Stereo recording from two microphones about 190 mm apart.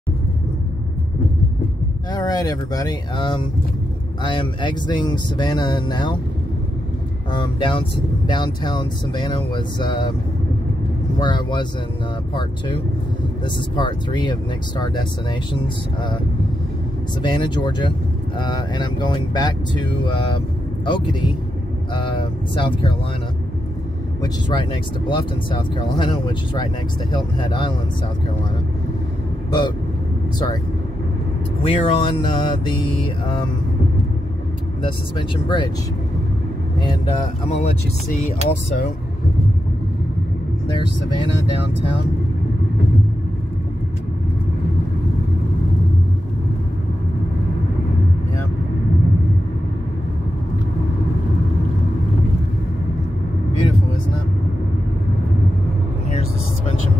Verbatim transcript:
All right, everybody. Um, I am exiting Savannah now. Um, down, downtown Savannah was um, where I was in uh, part two. This is part three of Nick Star Destinations, uh, Savannah, Georgia, uh, and I'm going back to uh, Oakady, uh, South Carolina, which is right next to Bluffton, South Carolina, which is right next to Hilton Head Island, South Carolina. But sorry. We're on uh, the um, the suspension bridge, and uh, I'm gonna let you see also. There's Savannah downtown. Yeah. Beautiful, isn't it? And here's the suspension bridge.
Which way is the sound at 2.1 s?
20° left (ahead or behind).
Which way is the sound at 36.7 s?
25° left (ahead or behind).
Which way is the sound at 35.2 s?
25° left (ahead or behind).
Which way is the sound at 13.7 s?
25° left (ahead or behind).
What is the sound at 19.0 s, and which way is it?
Speech, 25° left (ahead or behind).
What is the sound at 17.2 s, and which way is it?
Speech, 25° left (ahead or behind).